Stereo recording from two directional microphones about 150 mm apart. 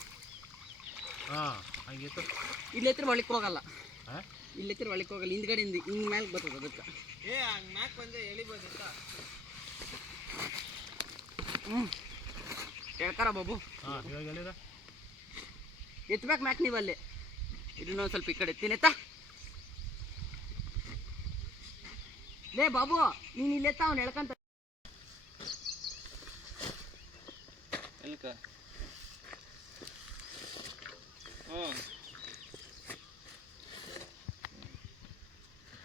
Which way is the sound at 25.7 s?
90° right.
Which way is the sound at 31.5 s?
75° right (ahead or behind).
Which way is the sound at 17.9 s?
Centre (ahead or behind).